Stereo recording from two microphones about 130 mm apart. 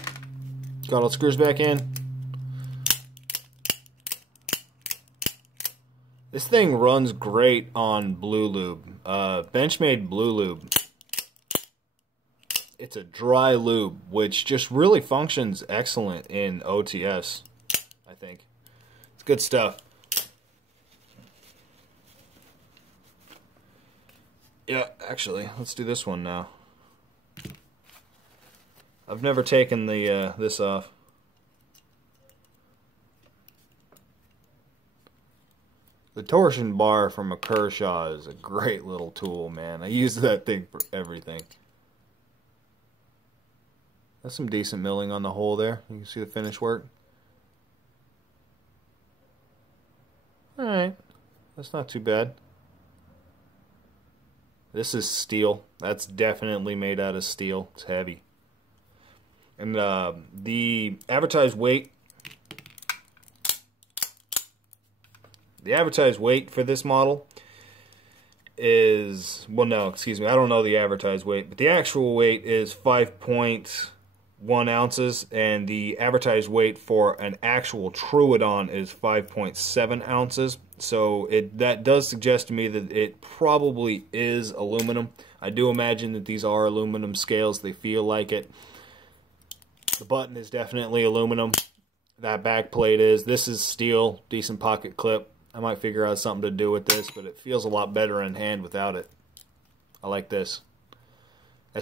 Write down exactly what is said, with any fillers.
Got all the screws back in. This thing runs great on Blue Lube. Uh, Benchmade Blue Lube. It's a dry lube, which just really functions excellent in O T S, I think. It's good stuff. Yeah, actually, let's do this one now. I've never taken the uh, this off. The torsion bar from a Kershaw is a great little tool, man. I use that thing for everything. That's some decent milling on the hole there. You can see the finish work. Alright. That's not too bad. This is steel. That's definitely made out of steel. It's heavy. And uh, the advertised weight... The advertised weight for this model is... Well, no, excuse me. I don't know the advertised weight. But the actual weight is five point one ounces. And the advertised weight for an actual Troodon is five point seven ounces. So it that does suggest to me that it probably is aluminum. I do imagine that these are aluminum scales. They feel like it. The button is definitely aluminum. That back plate is. This is steel. Decent pocket clip. I might figure out something to do with this, but it feels a lot better in hand without it. I like this.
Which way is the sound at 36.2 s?
30° right (ahead or behind).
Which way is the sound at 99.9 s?
35° right (ahead or behind).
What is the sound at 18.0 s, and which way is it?
Cap gun, 40° right (ahead or behind).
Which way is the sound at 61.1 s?
45° right (ahead or behind).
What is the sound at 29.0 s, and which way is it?
Speech, 50° right (ahead or behind).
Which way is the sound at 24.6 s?
45° right (ahead or behind).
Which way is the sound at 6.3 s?
40° right (ahead or behind).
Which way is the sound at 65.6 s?
40° right (ahead or behind).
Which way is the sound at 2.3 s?
40° right (ahead or behind).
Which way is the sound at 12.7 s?
40° right (ahead or behind).